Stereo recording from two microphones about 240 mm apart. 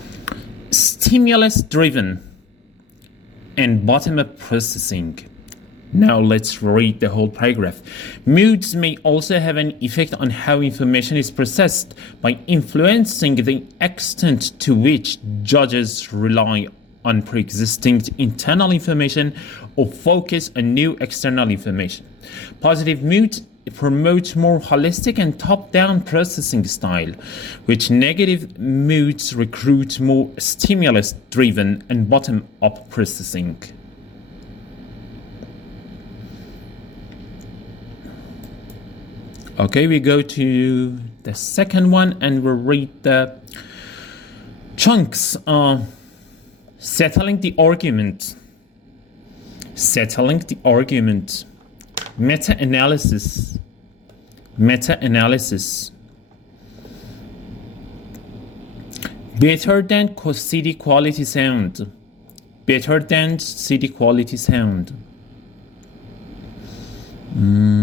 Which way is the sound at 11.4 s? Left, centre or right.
Left.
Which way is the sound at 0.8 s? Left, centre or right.
Left.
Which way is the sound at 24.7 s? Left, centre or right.
Left.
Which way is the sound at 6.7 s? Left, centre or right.
Left.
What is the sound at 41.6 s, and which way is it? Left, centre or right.
Speech, left.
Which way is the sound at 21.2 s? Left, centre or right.
Left.